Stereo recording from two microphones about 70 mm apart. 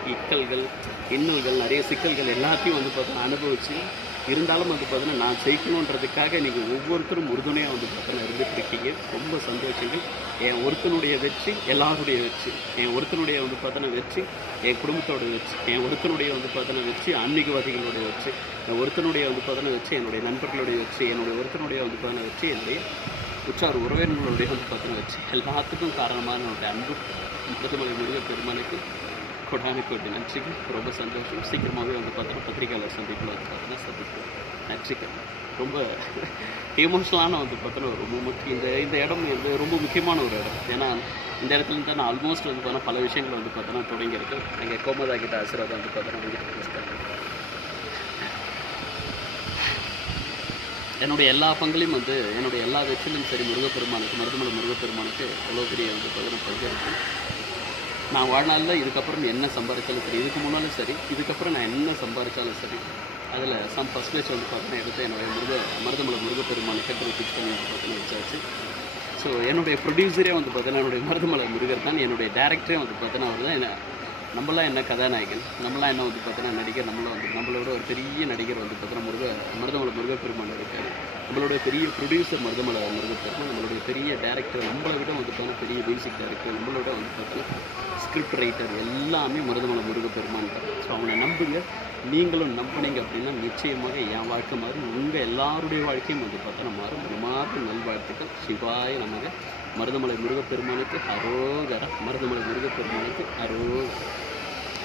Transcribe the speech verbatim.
இக்கல்கள் இன்னல்கள் நிறைய சிக்கல்கள் எல்லாத்தையும் வந்து பார்த்தீங்கன்னா அனுபவிச்சு இருந்தாலும் வந்து பார்த்தீங்கன்னா நான் ஜெயிக்கணுன்றதுக்காக நீங்கள் ஒவ்வொருத்தரும் உறுதுணையாக வந்து பார்த்தீங்கன்னா இருந்துகிட்ருக்கீங்க. ரொம்ப சந்தோஷங்கள். என் ஒருத்தனுடைய வெற்றி எல்லாருடைய வெற்றி. என் ஒருத்தனுடைய வந்து பார்த்தீங்கன்னா வெற்றி என் குடும்பத்தோட வெற்றி. என் ஒருத்தனுடைய வந்து பார்த்தீங்கன்னா வெற்றி ஆன்மீகவாதிகளுடைய வெற்றி. என் ஒருத்தனுடைய வந்து பார்த்தீங்கன்னா வெற்றி என்னுடைய நண்பர்களுடைய வெற்றி. என்னுடைய ஒருத்தனுடைய வந்து பார்த்தீங்கன்னா வெற்றி என்னுடைய உற்றார் உறவினர்களுடைய வந்து பார்த்தீங்கன்னா வெற்றி. எல்லாத்துக்கும் காரணமான என்னுடைய அன்பு முப்பதுமலை முருக பெருமானுக்கு கொடான கோடி நன்றிகள். ரொம்ப சந்தோஷம். சீக்கிரமாகவே வந்து பார்த்தோன்னா பத்திரிகையாளர் சந்திப்பில் வந்து பார்த்தோன்னா சந்திப்போம். நன்றிகள். ரொம்ப எமோஷனலான வந்து பார்த்தோன்னா ரொம்ப முக்கியம். இந்த இந்த இடம் வந்து ரொம்ப முக்கியமான ஒரு இடம். ஏன்னா இந்த இடத்துல தான் நான் ஆல்மோஸ்ட் வந்து பார்த்தோன்னா பல விஷயங்கள் வந்து பார்த்தோன்னா தொடங்கியிருக்கேன். எங்கள் கோமதா கிட்ட ஆசீர்வாதம் வந்து பார்த்தோன்னா முடிச்சுட்டு என்னுடைய எல்லா பங்குலையும் வந்து என்னுடைய எல்லா வெற்றிலும் சரி முருகப்பெருமானுக்கு மருதமலை முருகப்பெருமானுக்கு எவ்வளோ பெரிய வந்து பார்த்தோன்னா பங்கு இருக்கும். நான் வாழ்நாளில் இதுக்கப்புறம் என்ன சம்பாதிச்சாலும் சரி, இதுக்கு முன்னாலும் சரி, இதுக்கப்புறம் நான் என்ன சம்பாதிச்சாலும் சரி, அதில் சம் ஃபஸ்ட் பிளேஸ் வந்து பார்த்தீங்கன்னா எடுத்து என்னுடைய முருக மருதமலை முருகப்பெருமானுக்கு எடுத்து ஃபிக்ஸ் பண்ணி வந்து பார்த்தீங்கன்னா வச்சாச்சு. ஸோ என்னுடைய ப்ரொடியூசரே வந்து பார்த்தீங்கன்னா என்னுடைய மருதமலை முருகர் தான். என்னுடைய டேரக்டரே வந்து பார்த்தீங்கன்னா அவர் தான். என்ன நம்மளாம் என்ன கதாநாயகன், நம்மளாம் என்ன வந்து பார்த்தீங்கன்னா நடிகர், நம்மளும் வந்து நம்மளோட ஒரு பெரிய நடிகர் வந்து பார்த்தீங்கன்னா முருக மருதமலை முருகப்பெருமான் இருக்கார். நம்மளுடைய பெரிய ப்ரொடியூசர் மருதமலை முருகப்பெருமான். நம்மளுடைய பெரிய டேரக்டர், நம்மளை விட வந்து பார்த்தீங்கன்னா பெரிய மியூசிக் டைரக்டர், நம்மளோட வந்து பார்த்தீங்கன்னா ஸ்கிரிப்ட் ரைட்டர் எல்லாமே மருதமலை முருகப்பெருமான் தான். ஸோ அவனை நம்புங்க. நீங்களும் நம்பினீங்க அப்படின்னா நிச்சயமாக என் வாழ்க்கை மாறும். உங்கள் எல்லாருடைய வாழ்க்கையும் வந்து பார்த்தோன்னா மாறும். மாறும் நல்வாழ்த்துக்கள். சிவாய நமக. மருதமலை முருகப்பெருமானுக்கு அரோகரா. மருதமலை முருகப்பெருமானுக்கு அரோகரா.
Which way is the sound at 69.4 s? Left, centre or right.
Right.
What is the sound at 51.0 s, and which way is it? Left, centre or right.
Speech, right.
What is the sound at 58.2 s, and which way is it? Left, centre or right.
Speech, right.